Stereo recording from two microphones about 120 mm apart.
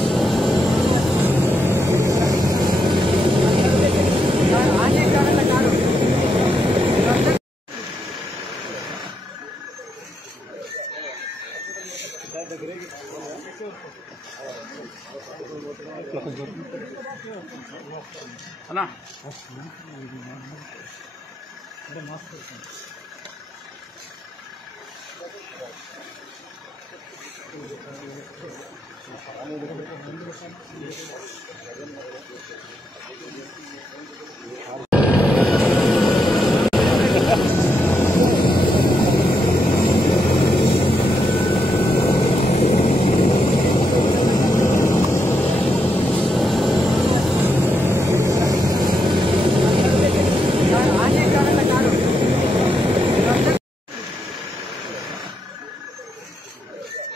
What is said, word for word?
అన్నా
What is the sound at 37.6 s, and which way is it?
Music, 20° left (ahead or behind).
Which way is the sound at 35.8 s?
Centre (ahead or behind).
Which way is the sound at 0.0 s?
Centre (ahead or behind).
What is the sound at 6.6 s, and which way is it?
Vehicle, 50° right (ahead or behind).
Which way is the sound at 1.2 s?
15° right (ahead or behind).